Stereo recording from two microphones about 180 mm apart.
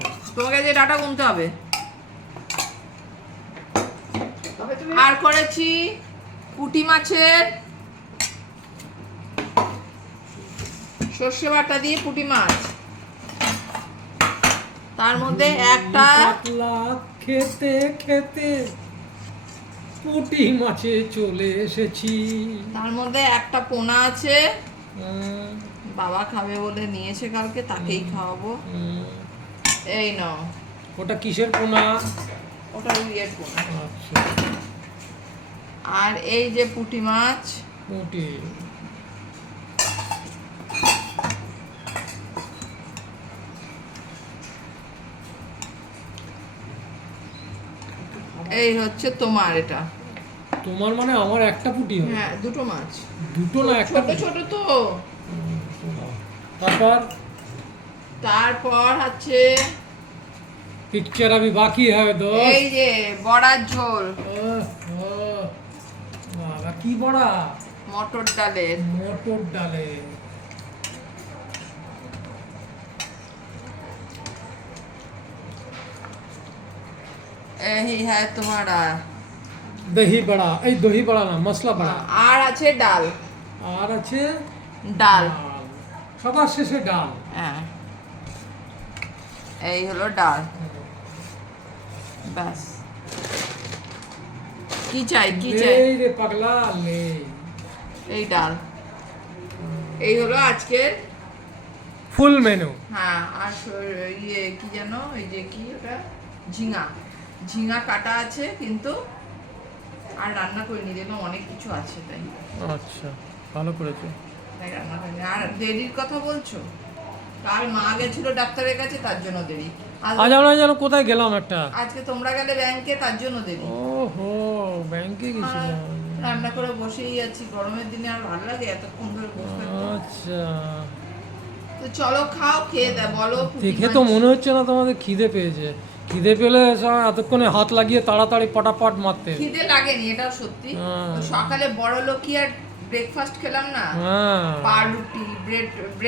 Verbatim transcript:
তোমাকে যে ডাটা গুনতে হবে। আর করেছি পুঁটি মাছের সর্ষে বাটা দিয়ে পুঁটি মাছ, তার মধ্যে একটা খেতে খেতে পুঁটি মাছে চলে এসেছি, তার মধ্যে একটা পোনা আছে, বাবা খাবে বলে নিয়েছে কালকে, তাকেই খাওয়াবো। এই নাও। ওটা কিসের পোনা? ওটা রুইয়ের পোনা। আচ্ছা। আর এই যে পুঁটি মাছ, পুঁটি এই হচ্ছে তোমার, এটা তোমার মানে আমার একটা পুঁটি হবে? হ্যাঁ, দুটো মাছ। দুটো না একটা? ছোট ছোট তো। তারপর তারপর আছে পিকচার अभी बाकी है दोस्त। এই যে বড়ার ঝোল। বাবা কি বড়া? মটর ডালের। মটর ডালের। এই है तुम्हारा दही बड़ा। এই দহি বড়া না, মশলা বড়া। আর আছে ডাল। আর আছে ডাল। সবার শেষে ডাল। হ্যাঁ, এই হলো ডাল। বাস, কি চাই কি চাই? এই রে পাগলা লে, এই ডাল। এই হলো আজকের ফুল মেনু। হ্যাঁ, আর ইয়ে কি জানো, এই যে কি ওটা, ঝিঙা। ঝিঙা কাটা আছে কিন্তু আর রান্না করে নি, দেখলাম অনেক কিছু আছে তাই। আচ্ছা, ভালো করেছো। তাই রান্না করে। আর দেরির কথা বলছো? কাল মা গেছিল ডাক্তারের কাছে, তার জন্য দেরি। আজ আমরা যেন কোথায় গেলাম একটা। আজকে তোমরা গেলে ব্যাংকে, তার জন্য দেরি। ওহো, ব্যাংকে গেছিলাম। রান্না করে বসেই আছি, গরমের দিনে আর ভালো লাগে এতক্ষণ ধরে বসে থাকতে। আচ্ছা, তো চলো খাও, খেয়ে দাও। বলো, দেখে তো মনে হচ্ছে না তোমাদের খিদে পেয়েছে। খিদে পেলে এতক্ষণে হাত লাগিয়ে তাড়াতাড়ি পটাপট মারতে। খিদে লাগেনি, এটা সত্যি। সকালে বড় লোক কি আর ব্রেকফাস্ট খেলাম না, পাউরুটি, ব্রেড।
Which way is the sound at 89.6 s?
20° left (ahead or behind).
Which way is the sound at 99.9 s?
50° left (ahead or behind).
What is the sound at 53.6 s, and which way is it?
Speech, 35° right (ahead or behind).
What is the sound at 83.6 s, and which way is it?
Speech, 40° right (ahead or behind).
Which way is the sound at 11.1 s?
55° left (ahead or behind).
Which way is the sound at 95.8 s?
50° right (ahead or behind).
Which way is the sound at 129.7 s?
15° right (ahead or behind).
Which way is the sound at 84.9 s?
30° left (ahead or behind).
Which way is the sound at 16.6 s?
40° right (ahead or behind).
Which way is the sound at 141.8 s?
20° left (ahead or behind).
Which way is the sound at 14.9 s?
35° left (ahead or behind).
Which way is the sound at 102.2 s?
10° right (ahead or behind).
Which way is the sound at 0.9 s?
35° left (ahead or behind).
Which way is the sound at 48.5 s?
50° left (ahead or behind).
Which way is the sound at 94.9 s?
30° left (ahead or behind).